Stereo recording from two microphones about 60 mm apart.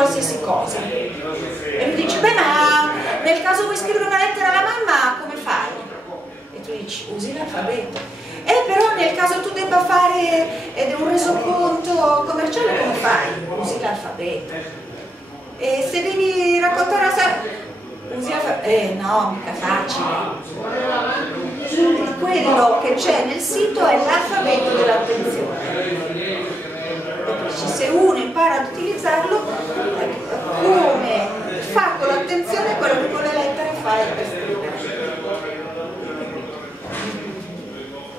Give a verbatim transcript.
qualsiasi cosa. E lui dice, beh, ma nel caso vuoi scrivere una lettera alla mamma, come fai? E tu dici, usi l'alfabeto. Eh, però nel caso tu debba fare eh, un resoconto commerciale, come fai? Usi l'alfabeto. E se devi raccontare una... usi l'alfabeto. Eh, no, mica facile. Quello che c'è nel sito è l'alfabeto dell'attenzione. Se uno impara ad utilizzarlo, come fa con l'attenzione quello che con le lettere fa per scrivere.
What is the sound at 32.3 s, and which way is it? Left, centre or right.
A capella, centre.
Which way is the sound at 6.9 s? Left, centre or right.
Centre.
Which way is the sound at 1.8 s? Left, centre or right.
Centre.